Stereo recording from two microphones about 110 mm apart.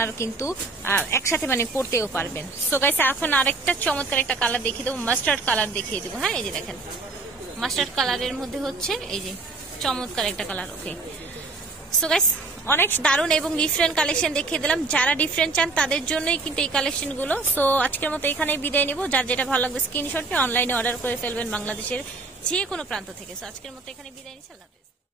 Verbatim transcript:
আর কিন্তু একসাথে মানে পরতেও পারবেন। সো গাইস এখন আরেকটা চমৎকার একটা কালার দেখিয়ে দেবো, মাস্টার্ড কালার দেখিয়ে দেবো। হ্যাঁ এই যে দেখেন মাস্টার্ড কালারের মধ্যে হচ্ছে এই যে চমৎকার একটা কালার। ওকে সো গাইস অনেক দারুণ এবং ডিফারেন্ট কালেকশন দেখিয়ে দিলাম। যারা ডিফারেন্ট চান তাদের জন্যই কিন্তু এই কালেকশন গুলো। সো আজকের মতো এখানেই বিদায় নিব। যার যেটা ভালো লাগবে স্ক্রিনশট নিয়ে অনলাইনে অর্ডার করে ফেলবেন বাংলাদেশের যে কোনো প্রান্ত থেকে। সো আজকের মতো এখানে বিদায় নিচ্ছি। আল্লাহ হাফেজ।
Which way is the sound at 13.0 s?
5° left (ahead or behind).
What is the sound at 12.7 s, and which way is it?
A woman's voice, 20° left (ahead or behind).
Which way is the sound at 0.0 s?
25° left (ahead or behind).